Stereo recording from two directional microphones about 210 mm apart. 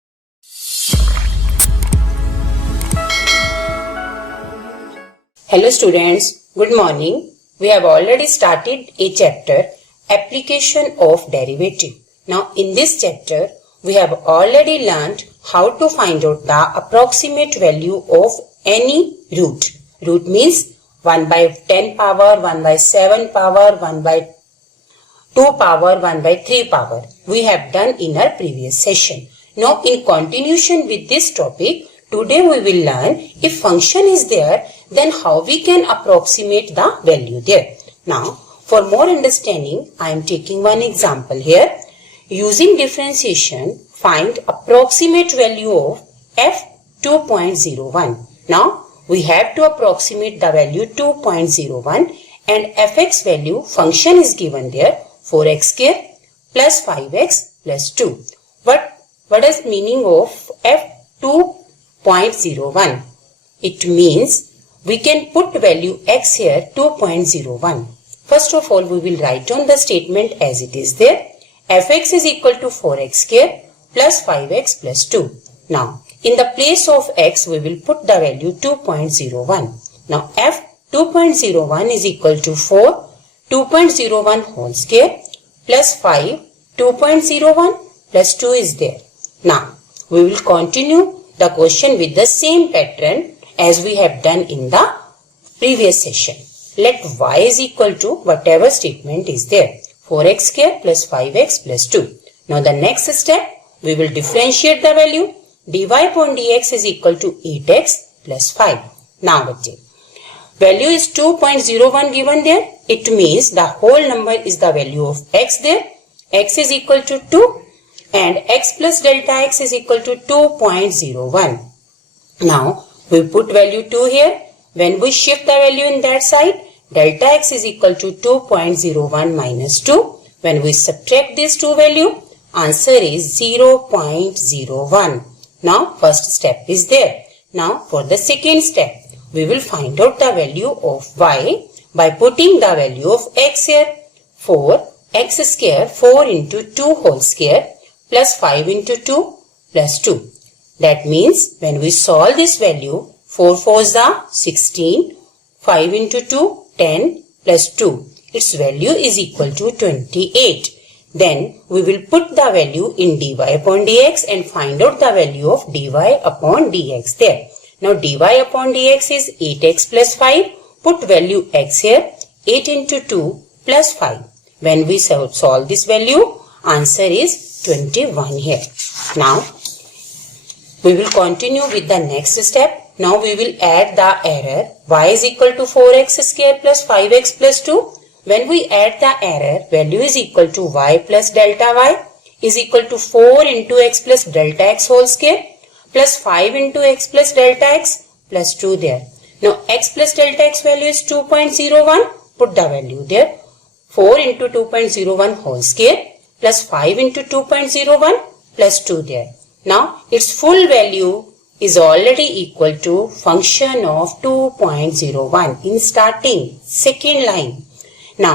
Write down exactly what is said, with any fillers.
Hello students, good morning. We have already started a chapter, Application of Derivative. Now in this chapter, we have already learned how to find out the approximate value of any root. Root means one by ten power, one by seven power, one by two power, one by three power. We have done in our previous session. Now in continuation with this topic, today we will learn if function is there, then how we can approximate the value there. Now, for more understanding, I am taking one example here. Using differentiation, find approximate value of f two point zero one. Now, we have to approximate the value two point zero one and fx value function is given there four x square plus five x plus two. What, what is meaning of f two point zero one? It means we can put value x here two point zero one. First of all, we will write down the statement as it is there. Fx is equal to four x square plus five x plus two. Now, in the place of x, we will put the value two point zero one. Now, f two point zero one is equal to four, two point zero one whole square plus five, two point zero one plus two is there. Now, we will continue the question with the same pattern as we have done in the previous session. Let y is equal to whatever statement is there. four x square plus five x plus two. Now the next step, we will differentiate the value. Dy upon dx is equal to eight x plus five. Now value is two point zero one given there. It means the whole number is the value of x there. X is equal to two and x plus delta x is equal to two point zero one. Now we put value two here. When we shift the value in that side, delta x is equal to two point zero one minus two. When we subtract these two values, answer is zero point zero one. Now first step is there. Now for the second step, we will find out the value of y by putting the value of x here. four x square, four into two whole square plus five into two plus two. That means when we solve this value, four fours are sixteen, five into two, ten plus two. Its value is equal to twenty-eight. Then we will put the value in dy upon dx and find out the value of dy upon dx there. Now dy upon dx is eight x plus five. Put value x here, eight into two plus five. When we solve this value, answer is twenty-one here. Now we will continue with the next step. Now we will add the error. Y is equal to four x square plus five x plus two. When we add the error, value is equal to y plus delta y is equal to four into x plus delta x whole square plus five into x plus delta x plus two there. Now x plus delta x value is two point zero one. Put the value there. four into two point zero one whole square plus five into two point zero one plus two there. Now its full value is already equal to function of two point zero one in starting second line. Now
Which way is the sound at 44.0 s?
25° left (ahead or behind).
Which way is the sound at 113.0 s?
25° left (ahead or behind).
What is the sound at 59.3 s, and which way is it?
Speech, 25° left (ahead or behind).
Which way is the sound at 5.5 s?
25° left (ahead or behind).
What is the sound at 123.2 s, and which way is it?
A woman's voice, 25° left (ahead or behind).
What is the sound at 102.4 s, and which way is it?
A woman's voice, 25° left (ahead or behind).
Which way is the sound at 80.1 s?
25° left (ahead or behind).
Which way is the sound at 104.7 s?
25° left (ahead or behind).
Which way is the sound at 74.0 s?
25° left (ahead or behind).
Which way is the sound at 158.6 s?
25° left (ahead or behind).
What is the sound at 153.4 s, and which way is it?
Speech, 25° left (ahead or behind).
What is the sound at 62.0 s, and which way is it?
Speech, 25° left (ahead or behind).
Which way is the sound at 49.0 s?
25° left (ahead or behind).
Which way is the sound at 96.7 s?
25° left (ahead or behind).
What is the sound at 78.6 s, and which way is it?
Speech, 25° left (ahead or behind).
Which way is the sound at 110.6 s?
30° left (ahead or behind).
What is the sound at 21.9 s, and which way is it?
A woman's voice, 20° left (ahead or behind).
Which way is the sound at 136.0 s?
25° left (ahead or behind).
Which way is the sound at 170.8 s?
30° left (ahead or behind).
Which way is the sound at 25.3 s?
20° left (ahead or behind).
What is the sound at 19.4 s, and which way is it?
A woman's voice, 25° left (ahead or behind).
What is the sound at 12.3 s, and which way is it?
A woman's voice, 20° left (ahead or behind).